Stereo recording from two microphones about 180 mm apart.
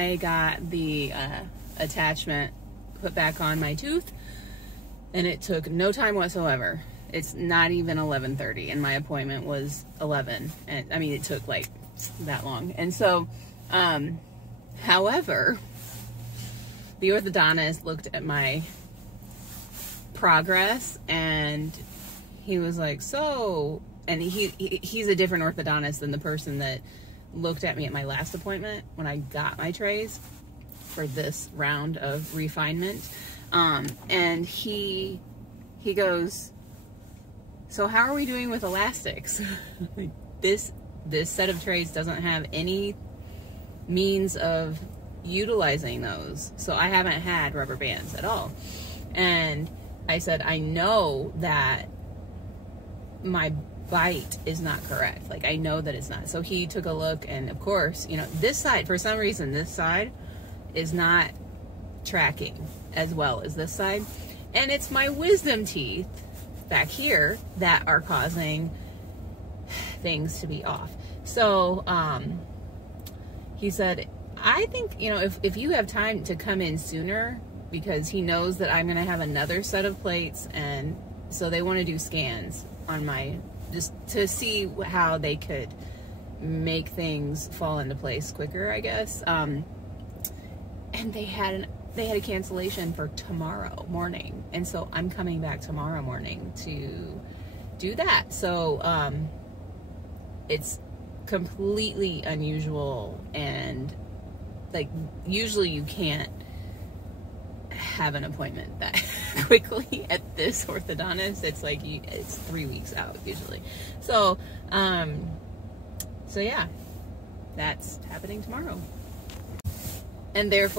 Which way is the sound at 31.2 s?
20° right (ahead or behind).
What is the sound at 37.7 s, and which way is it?
Speech, 20° right (ahead or behind).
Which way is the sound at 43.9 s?
25° right (ahead or behind).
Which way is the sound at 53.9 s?
20° right (ahead or behind).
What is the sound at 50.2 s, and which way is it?
Speech, 25° right (ahead or behind).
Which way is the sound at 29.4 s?
20° right (ahead or behind).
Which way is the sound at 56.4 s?
25° right (ahead or behind).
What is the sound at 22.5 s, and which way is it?
Speech, 20° right (ahead or behind).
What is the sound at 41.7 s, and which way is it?
Speech, 20° right (ahead or behind).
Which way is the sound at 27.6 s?
20° right (ahead or behind).